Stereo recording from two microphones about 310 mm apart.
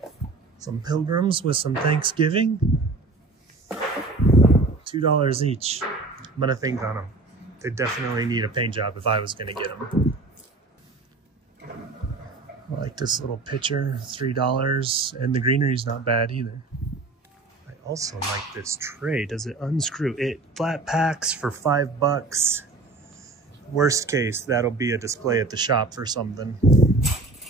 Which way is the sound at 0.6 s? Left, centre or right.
Centre.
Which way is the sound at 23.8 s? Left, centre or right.
Centre.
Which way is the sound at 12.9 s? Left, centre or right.
Centre.